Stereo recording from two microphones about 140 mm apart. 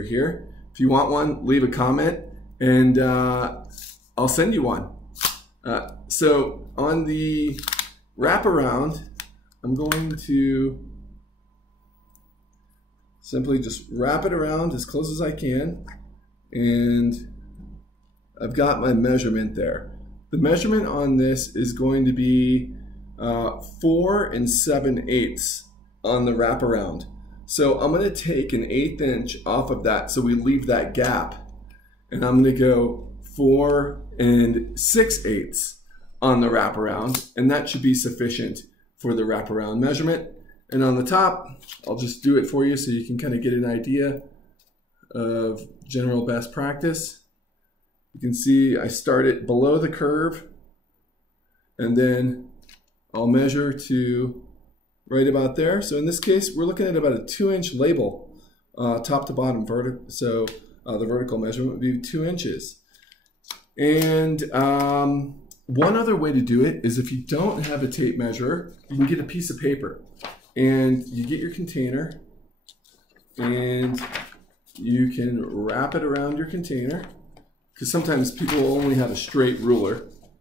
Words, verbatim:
here. If you want one, leave a comment and uh, I'll send you one. Uh, so on the wraparound, I'm going to simply just wrap it around as close as I can, and I've got my measurement there. The measurement on this is going to be uh, four and seven eighths on the wraparound. So I'm going to take an eighth inch off of that so we leave that gap, and I'm going to go four and six eighths on the wraparound, and that should be sufficient for the wraparound measurement. And on the top, I'll just do it for you so you can kind of get an idea of general best practice. You can see I start it below the curve, and then I'll measure to right about there. So in this case, we're looking at about a two inch label, uh, top to bottom vertical. So uh, the vertical measurement would be two inches. And um, one other way to do it is if you don't have a tape measure, you can get a piece of paper, and you get your container and you can wrap it around your container, because sometimes people will only have a straight ruler.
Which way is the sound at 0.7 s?
15° left (ahead or behind).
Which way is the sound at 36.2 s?
15° left (ahead or behind).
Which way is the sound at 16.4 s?
35° left (ahead or behind).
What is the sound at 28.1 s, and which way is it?
Speech, 35° left (ahead or behind).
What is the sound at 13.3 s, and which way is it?
Speech, 30° left (ahead or behind).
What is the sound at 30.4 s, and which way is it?
Speech, 35° left (ahead or behind).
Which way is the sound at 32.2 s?
30° left (ahead or behind).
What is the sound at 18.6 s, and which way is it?
Speech, 40° left (ahead or behind).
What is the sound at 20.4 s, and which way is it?
Speech, 35° left (ahead or behind).